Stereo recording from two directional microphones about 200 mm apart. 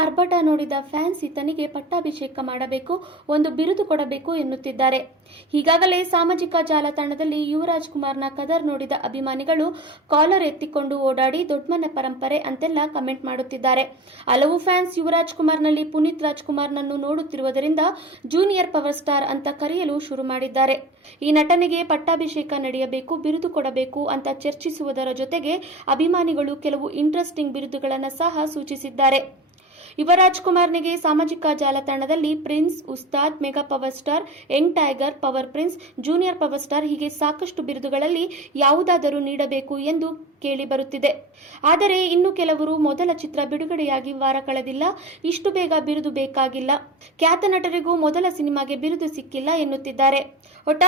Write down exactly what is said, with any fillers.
ಆರ್ಭಟ ನೋಡಿದ ಫ್ಯಾನ್ಸ್ ಈತನಿಗೆ ಪಟ್ಟಾಭಿಷೇಕ ಮಾಡಬೇಕು, ಒಂದು ಬಿರುದು ಕೊಡಬೇಕು ಎನ್ನುತ್ತಿದ್ದಾರೆ. ಈಗಾಗಲೇ ಸಾಮಾಜಿಕ ಜಾಲತಾಣದಲ್ಲಿ ಯುವರಾಜ್ ಕುಮಾರ್ನ ಕದರ್ ನೋಡಿದ ಅಭಿಮಾನಿಗಳು ಕಾಲರ್ ಎತ್ತಿಕೊಂಡು ಓಡಾಡಿ ದೊಡ್ಡಮನೆ ಪರಂಪರೆ ಅಂತೆಲ್ಲ ಕಮೆಂಟ್ ಮಾಡುತ್ತಿದ್ದಾರೆ. ಹಲವು fans Yuvraj ಕುಮಾರ್ನಲ್ಲಿ Puneeth ರಾಜ್ಕುಮಾರ್ನನ್ನು ನೋಡುತ್ತಿರುವುದರಿಂದ junior power star ಅಂತ ಕರೆಯಲು ಶುರು ಮಾಡಿದ್ದಾರೆ. ಈ ನಟನಿಗೆ ಪಟ್ಟಾಭಿಷೇಕ ನಡೆಯಬೇಕು, ಬಿರುದು ಕೊಡಬೇಕು ಅಂತ ಚರ್ಚಿಸುವುದರ ಜೊತೆಗೆ ಅಭಿಮಾನಿಗಳು ಕೆಲವು ಇಂಟ್ರೆಸ್ಟಿಂಗ್ ಬಿರುದುಗಳನ್ನು ಸಹ ಸೂಚಿಸಿದ್ದಾರೆ. ಯುವರಾಜ್ ಕುಮಾರ್ನಿಗೆ ಸಾಮಾಜಿಕ ಜಾಲತಾಣದಲ್ಲಿ prince, Ustad, mega power star, Young tiger, power prince, junior power star ಹೀಗೆ ಸಾಕಷ್ಟು ಬಿರುದುಗಳಲ್ಲಿ ಯಾವುದಾದರೂ ನೀಡಬೇಕು ಎಂದು ಕೇಳಿ ಬರುತ್ತಿದೆ. ಆದರೆ ಇನ್ನು ಕೆಲವರು ಮೊದಲ ಚಿತ್ರ ಬಿಡುಗಡೆಯಾಗಿ ವಾರ ಕಳೆದಿಲ್ಲ, ಇಷ್ಟು ಬೇಗ ಬಿರುದು ಬೇಕಾಗಿಲ್ಲ, ಖ್ಯಾತ ನಟರಿಗೂ ಮೊದಲ ಸಿನಿಮಾಗೆ ಬಿರುದು ಸಿಕ್ಕಿಲ್ಲ ಎನ್ನುತ್ತಿದ್ದಾರೆ.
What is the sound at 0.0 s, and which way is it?
A woman's voice, 25° right (ahead or behind).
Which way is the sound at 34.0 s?
30° right (ahead or behind).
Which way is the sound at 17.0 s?
25° right (ahead or behind).